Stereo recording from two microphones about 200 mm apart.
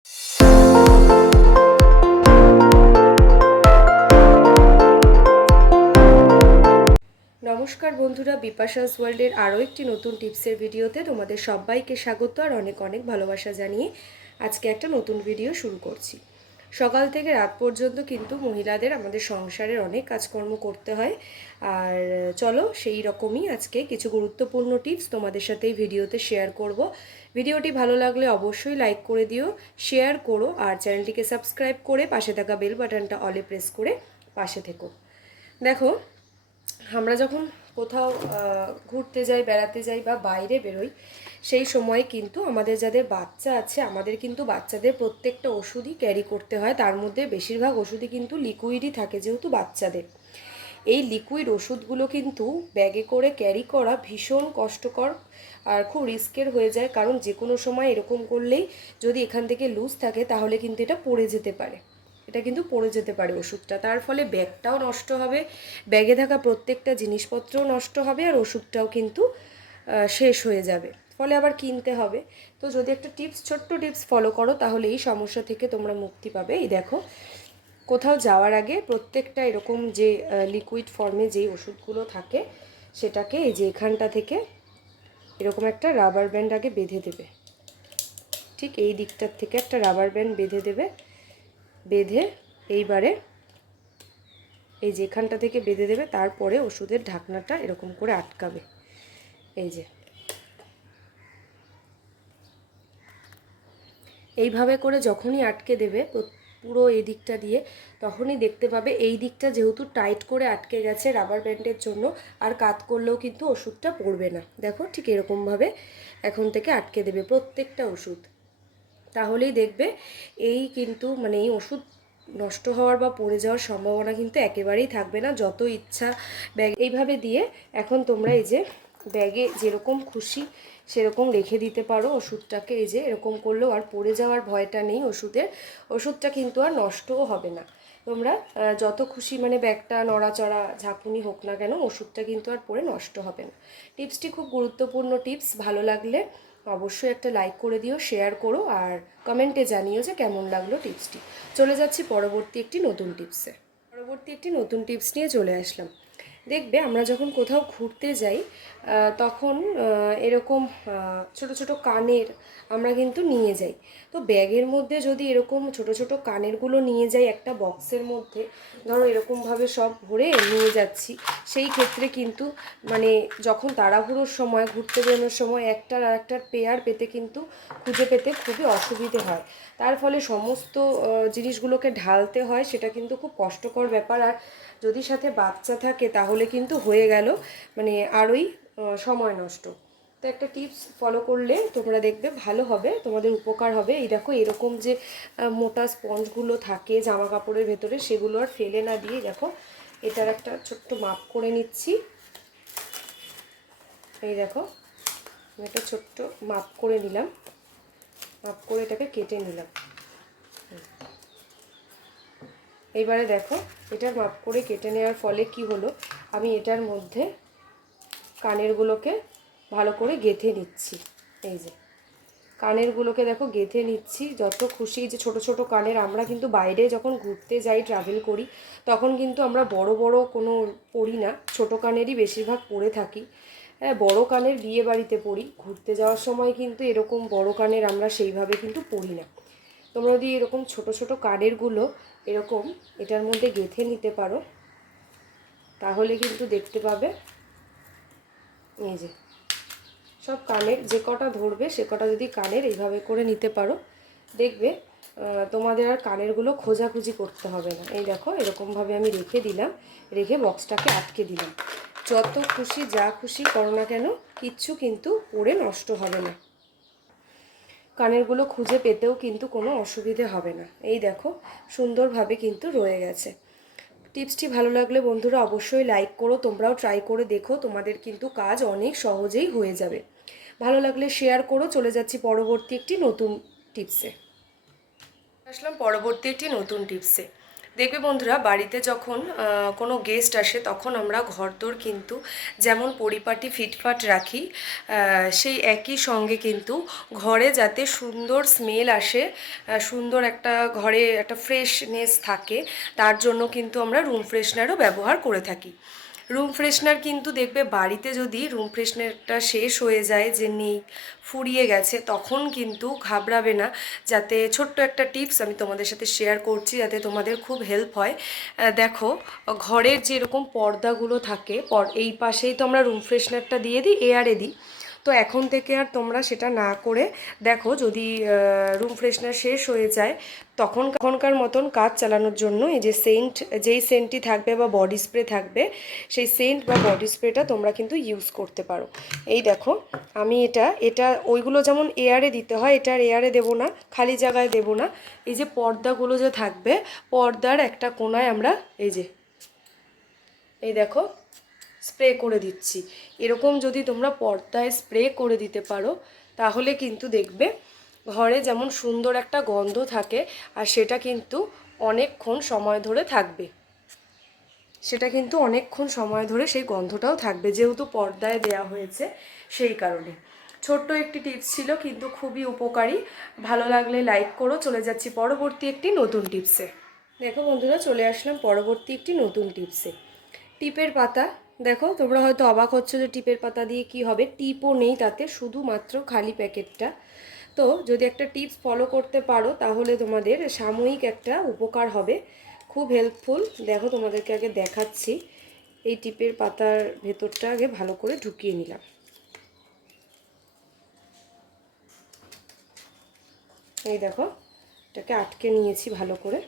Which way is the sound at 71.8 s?
45° right (ahead or behind).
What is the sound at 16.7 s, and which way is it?
A woman's voice, 45° right (ahead or behind).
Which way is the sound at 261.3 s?
5° right (ahead or behind).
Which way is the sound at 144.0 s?
40° right (ahead or behind).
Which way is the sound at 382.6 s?
50° right (ahead or behind).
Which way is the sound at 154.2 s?
55° right (ahead or behind).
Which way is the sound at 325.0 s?
20° left (ahead or behind).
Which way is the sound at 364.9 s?
20° left (ahead or behind).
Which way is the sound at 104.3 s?
55° right (ahead or behind).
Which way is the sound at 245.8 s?
45° right (ahead or behind).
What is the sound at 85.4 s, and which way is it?
A woman's voice, 40° right (ahead or behind).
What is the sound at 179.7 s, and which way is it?
Speech, 40° right (ahead or behind).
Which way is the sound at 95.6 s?
50° right (ahead or behind).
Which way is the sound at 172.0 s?
45° right (ahead or behind).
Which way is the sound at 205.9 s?
45° right (ahead or behind).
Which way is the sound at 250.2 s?
40° right (ahead or behind).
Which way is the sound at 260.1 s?
40° right (ahead or behind).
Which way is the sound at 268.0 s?
45° right (ahead or behind).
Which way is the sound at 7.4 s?
55° right (ahead or behind).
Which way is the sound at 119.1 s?
55° right (ahead or behind).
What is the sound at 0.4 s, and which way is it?
Music, centre (ahead or behind).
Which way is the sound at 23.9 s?
45° right (ahead or behind).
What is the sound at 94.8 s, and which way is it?
A woman's voice, 50° right (ahead or behind).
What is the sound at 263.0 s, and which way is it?
Speech, 50° right (ahead or behind).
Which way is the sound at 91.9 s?
50° right (ahead or behind).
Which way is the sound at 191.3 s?
55° right (ahead or behind).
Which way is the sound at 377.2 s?
55° right (ahead or behind).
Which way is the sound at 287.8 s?
Centre (ahead or behind).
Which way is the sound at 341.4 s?
5° left (ahead or behind).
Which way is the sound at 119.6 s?
55° right (ahead or behind).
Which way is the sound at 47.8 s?
50° right (ahead or behind).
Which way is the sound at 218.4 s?
45° right (ahead or behind).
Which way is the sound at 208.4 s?
45° right (ahead or behind).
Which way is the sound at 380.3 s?
45° right (ahead or behind).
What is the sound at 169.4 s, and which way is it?
Speech, 50° right (ahead or behind).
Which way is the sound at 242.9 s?
40° right (ahead or behind).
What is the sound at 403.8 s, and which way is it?
Speech, 50° right (ahead or behind).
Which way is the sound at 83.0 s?
45° right (ahead or behind).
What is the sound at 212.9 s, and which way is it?
Speech, 45° right (ahead or behind).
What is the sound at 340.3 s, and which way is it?
Speech, 40° left (ahead or behind).